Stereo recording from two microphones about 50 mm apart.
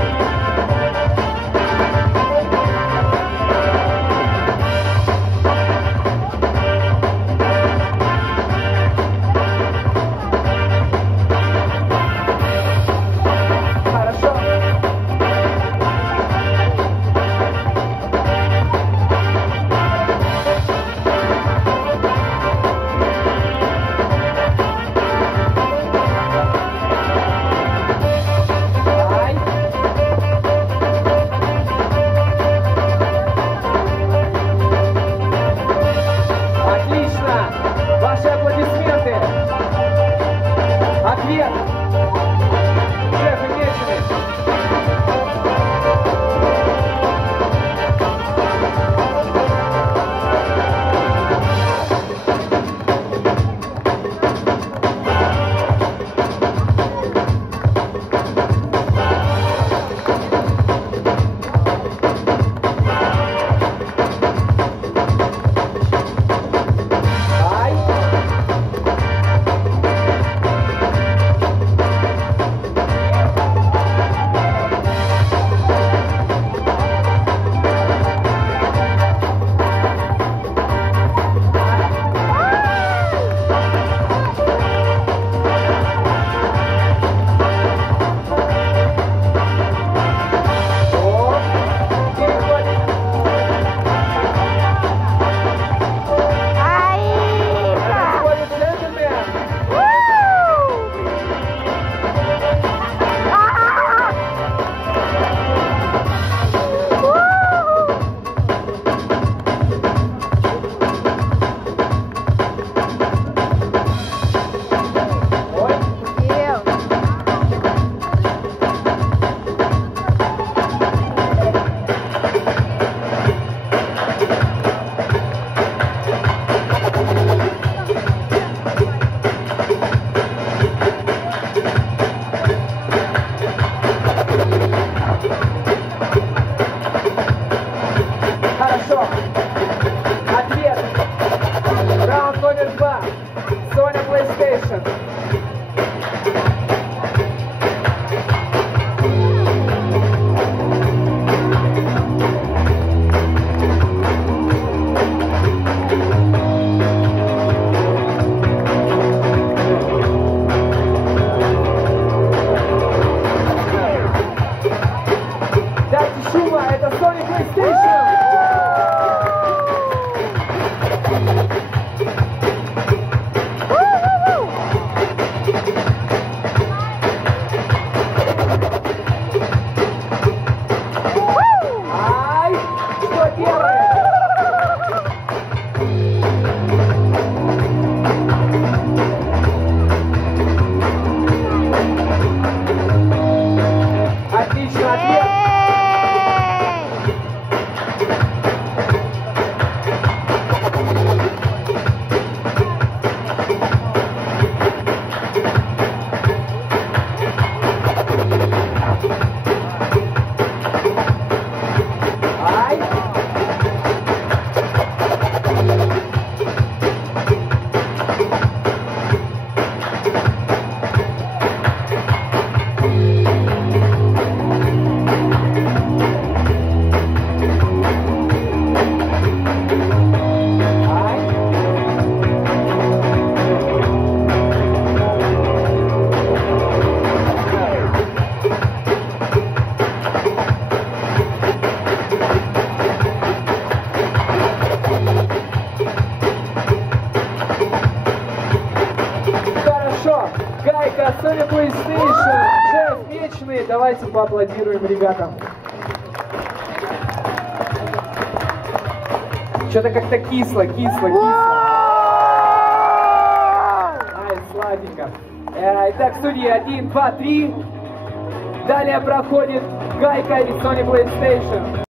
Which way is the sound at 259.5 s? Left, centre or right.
Left.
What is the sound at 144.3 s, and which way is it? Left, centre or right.
Music, left.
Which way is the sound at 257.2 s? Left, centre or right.
Left.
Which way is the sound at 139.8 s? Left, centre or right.
Left.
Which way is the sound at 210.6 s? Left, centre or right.
Left.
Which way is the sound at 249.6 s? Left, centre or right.
Right.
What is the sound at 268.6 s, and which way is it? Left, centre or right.
A woman's voice, left.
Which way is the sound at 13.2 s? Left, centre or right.
Left.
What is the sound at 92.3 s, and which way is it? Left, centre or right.
Music, centre.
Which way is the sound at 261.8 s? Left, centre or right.
Right.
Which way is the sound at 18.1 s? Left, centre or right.
Left.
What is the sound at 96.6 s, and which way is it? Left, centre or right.
Music, centre.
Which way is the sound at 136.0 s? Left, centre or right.
Left.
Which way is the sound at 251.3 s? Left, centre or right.
Left.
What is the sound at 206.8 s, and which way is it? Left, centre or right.
Music, right.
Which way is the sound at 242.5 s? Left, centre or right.
Left.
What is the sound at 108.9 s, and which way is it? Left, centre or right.
Music, left.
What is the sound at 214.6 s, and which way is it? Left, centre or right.
Music, right.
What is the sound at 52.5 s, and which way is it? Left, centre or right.
Music, left.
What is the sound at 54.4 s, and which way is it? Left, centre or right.
Music, left.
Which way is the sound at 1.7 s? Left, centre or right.
Right.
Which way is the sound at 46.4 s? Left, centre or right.
Right.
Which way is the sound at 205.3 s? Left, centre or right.
Left.